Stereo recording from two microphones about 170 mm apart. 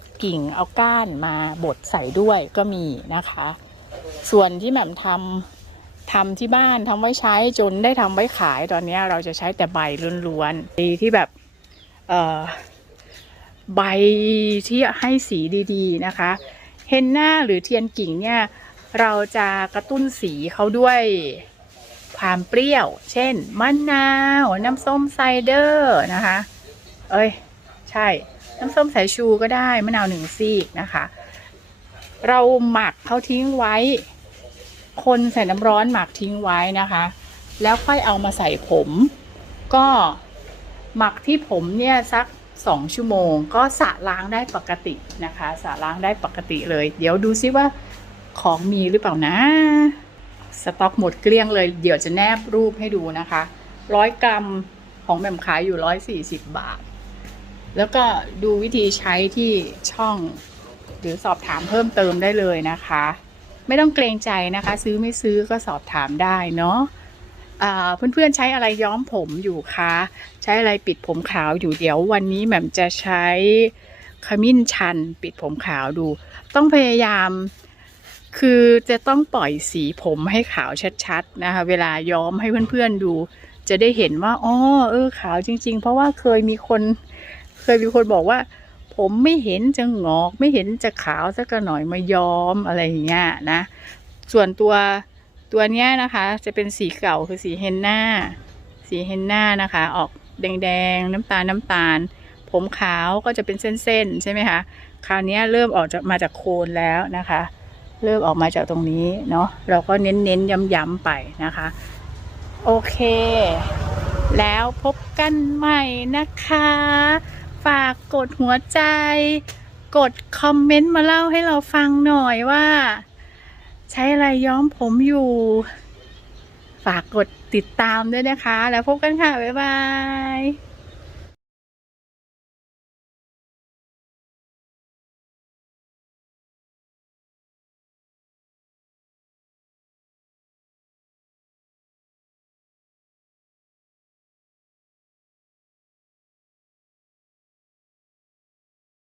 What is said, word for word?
กิ่งเอาก้านมาบดใส่ด้วยก็มีนะคะส่วนที่แหม่มทำทำที่บ้านทำไว้ใช้จนได้ทำไว้ขายตอนนี้เราจะใช้แต่ใบล้วนๆที่แบบเอ่อใบที่ให้สีดีๆนะคะเฮนน่าหรือเทียนกิ่งเนี่ยเราจะกระตุ้นสีเขาด้วยความเปรี้ยวเช่นมะนาวน้ำส้มไซเดอร์นะคะเอ้ยใช่น้ำส้มสายชูก็ได้มะนาวหนึ่งซีกนะคะเราหมักเขาทิ้งไว้คนใส่น้ำร้อนหมักทิ้งไว้นะคะแล้วค่อยเอามาใส่ผมก็หมักที่ผมเนี่ยสักสองชั่วโมงก็สระล้างได้ปกตินะคะสระล้างได้ปกติเลยเดี๋ยวดูซิว่าของมีหรือเปล่านะสต็อกหมดเกลี้ยงเลยเดี๋ยวจะแนบรูปให้ดูนะคะร้อยกรัมของแหม่มขายอยู่ร้อยสี่สิบบาทแล้วก็ดูวิธีใช้ที่ช่องหรือสอบถามเพิ่มเติมได้เลยนะคะไม่ต้องเกรงใจนะคะซื้อไม่ซื้อก็สอบถามได้เนาะเพื่อนๆใช้อะไรย้อมผมอยู่คะใช้อะไรปิดผมขาวอยู่เดี๋ยววันนี้แหม่มจะใช้ขมิ้นชันปิดผมขาวดูต้องพยายามคือจะต้องปล่อยสีผมให้ขาวชัดๆนะคะเวลาย้อมให้เพื่อนๆดูจะได้เห็นว่าอ๋อเออขาวจริงๆเพราะว่าเคยมีคนเคยมีคนบอกว่าผมไม่เห็นจะงอกไม่เห็นจะขาวสักหน่อยมาย้อมอะไรอย่างเงี้ยนะส่วนตัวตัวเนี้ยนะคะจะเป็นสีเก่าคือสีเฮนน่าสีเฮนน่านะคะออกแดงๆน้ำตาลน้ำตาลผมขาวก็จะเป็นเส้นๆใช่ไหมคะคราวนี้เริ่มออกจากมาจากโคนแล้วนะคะเริ่มออกมาจากตรงนี้เนาะเราก็เน้นๆย้ำๆไปนะคะโอเคแล้วพบกันใหม่นะคะฝากกดหัวใจกดคอมเมนต์มาเล่าให้เราฟังหน่อยว่าใช้อะไรย้อมผมอยู่ฝากกดติดตามด้วยนะคะแล้วพบกันค่ะบ๊ายบาย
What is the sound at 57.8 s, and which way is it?
A woman's voice, 20° left (ahead or behind).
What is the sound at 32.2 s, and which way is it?
Speech, 15° left (ahead or behind).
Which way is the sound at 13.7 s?
5° left (ahead or behind).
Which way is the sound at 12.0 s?
5° left (ahead or behind).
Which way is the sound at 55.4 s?
10° left (ahead or behind).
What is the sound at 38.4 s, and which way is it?
Speech, 35° left (ahead or behind).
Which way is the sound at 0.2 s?
30° left (ahead or behind).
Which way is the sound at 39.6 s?
20° left (ahead or behind).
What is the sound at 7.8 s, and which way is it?
Speech, 20° left (ahead or behind).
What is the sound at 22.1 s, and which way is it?
Speech, 5° left (ahead or behind).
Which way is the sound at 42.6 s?
25° left (ahead or behind).